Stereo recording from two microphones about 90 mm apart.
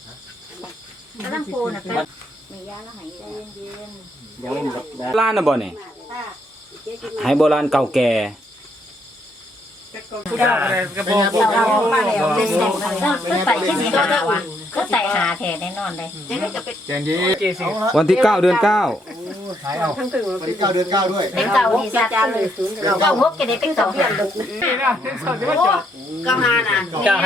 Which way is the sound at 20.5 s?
55° right (ahead or behind).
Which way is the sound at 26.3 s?
10° left (ahead or behind).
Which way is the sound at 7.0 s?
Centre (ahead or behind).